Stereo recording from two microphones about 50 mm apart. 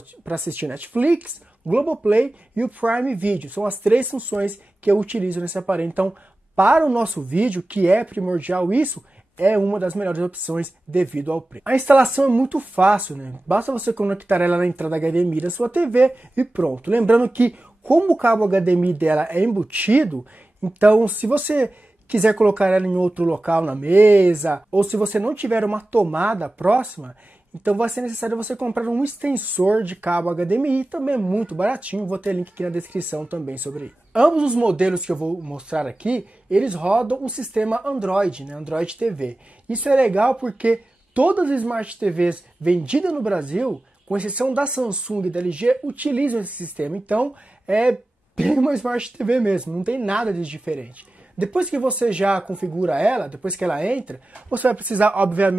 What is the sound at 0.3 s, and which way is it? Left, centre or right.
Speech, right.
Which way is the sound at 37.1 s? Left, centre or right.
Right.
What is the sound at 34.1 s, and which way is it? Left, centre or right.
Speech, centre.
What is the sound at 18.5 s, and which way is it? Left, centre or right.
Speech, right.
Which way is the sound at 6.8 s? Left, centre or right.
Right.